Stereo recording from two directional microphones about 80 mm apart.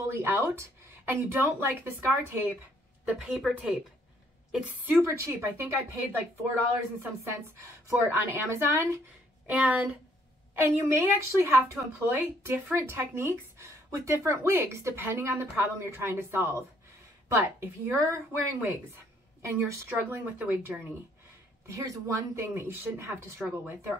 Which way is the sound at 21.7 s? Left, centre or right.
Right.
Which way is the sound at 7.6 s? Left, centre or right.
Right.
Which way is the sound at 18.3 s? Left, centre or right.
Right.